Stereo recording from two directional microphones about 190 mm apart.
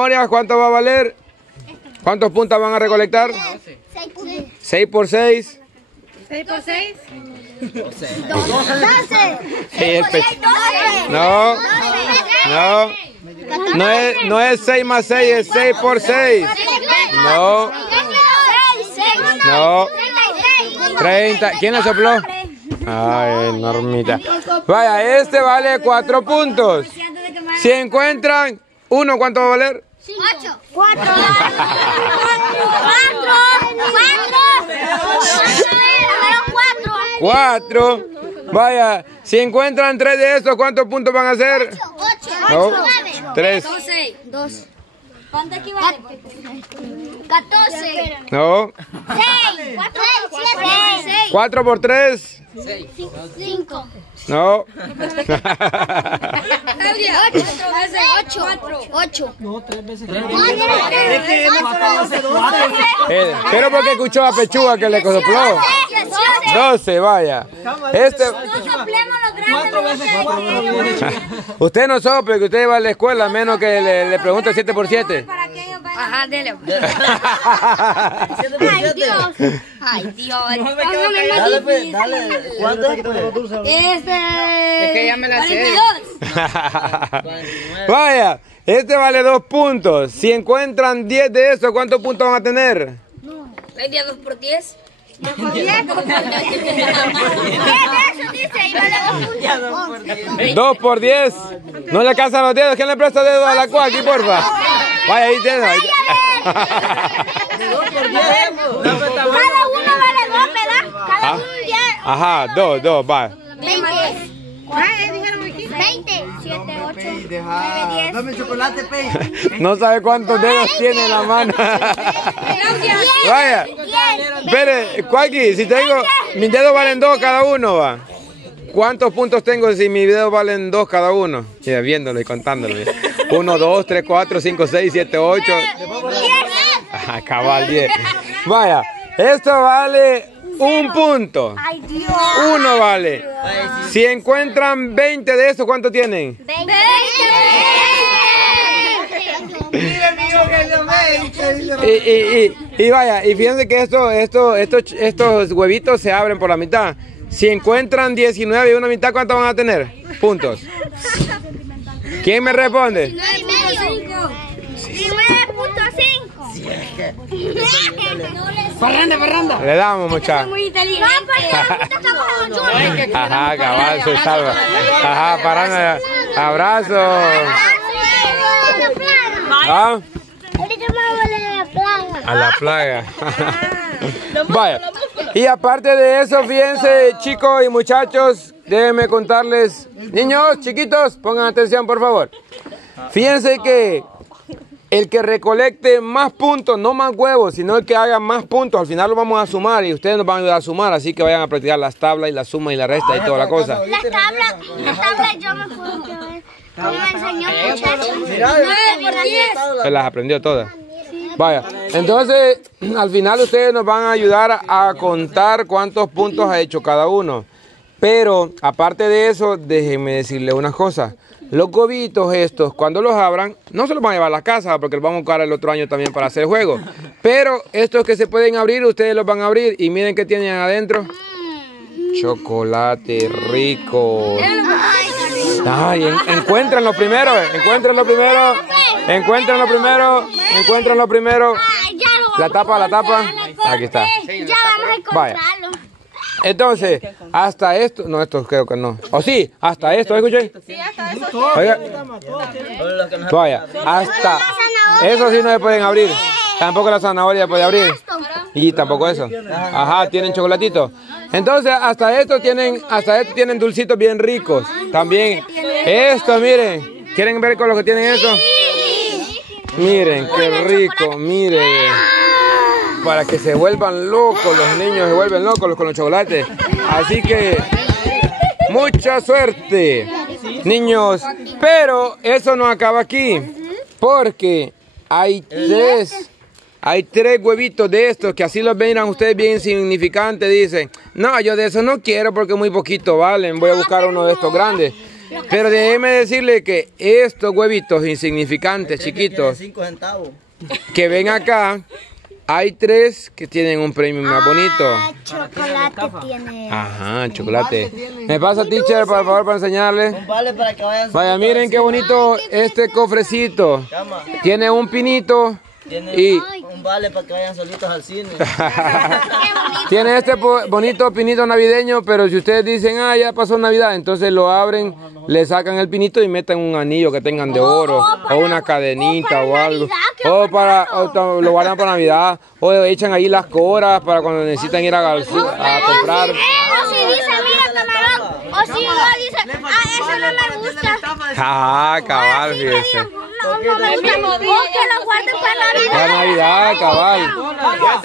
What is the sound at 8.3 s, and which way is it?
Speech, 10° right (ahead or behind).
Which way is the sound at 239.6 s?
25° left (ahead or behind).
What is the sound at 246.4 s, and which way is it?
Speech, 10° right (ahead or behind).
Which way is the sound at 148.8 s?
50° right (ahead or behind).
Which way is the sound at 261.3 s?
10° right (ahead or behind).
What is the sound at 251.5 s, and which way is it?
Speech, 10° left (ahead or behind).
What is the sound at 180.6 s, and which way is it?
Children playing, 5° left (ahead or behind).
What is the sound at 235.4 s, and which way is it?
Snake, 35° left (ahead or behind).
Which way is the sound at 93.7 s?
55° left (ahead or behind).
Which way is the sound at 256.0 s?
30° left (ahead or behind).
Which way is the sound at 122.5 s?
55° left (ahead or behind).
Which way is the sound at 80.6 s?
50° right (ahead or behind).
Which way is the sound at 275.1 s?
20° right (ahead or behind).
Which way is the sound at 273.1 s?
5° right (ahead or behind).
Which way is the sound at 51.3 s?
5° left (ahead or behind).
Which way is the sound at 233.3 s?
35° left (ahead or behind).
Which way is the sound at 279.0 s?
10° right (ahead or behind).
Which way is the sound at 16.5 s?
40° right (ahead or behind).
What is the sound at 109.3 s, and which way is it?
Chatter, 10° left (ahead or behind).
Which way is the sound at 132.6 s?
35° right (ahead or behind).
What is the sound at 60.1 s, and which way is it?
Speech, 20° right (ahead or behind).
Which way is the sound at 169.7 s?
Centre (ahead or behind).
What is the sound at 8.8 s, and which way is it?
Speech, 45° left (ahead or behind).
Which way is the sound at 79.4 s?
20° left (ahead or behind).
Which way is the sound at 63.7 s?
10° right (ahead or behind).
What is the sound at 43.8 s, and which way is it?
A woman's voice, 60° left (ahead or behind).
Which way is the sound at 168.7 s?
40° left (ahead or behind).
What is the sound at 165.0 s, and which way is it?
Speech, 50° right (ahead or behind).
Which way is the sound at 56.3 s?
25° left (ahead or behind).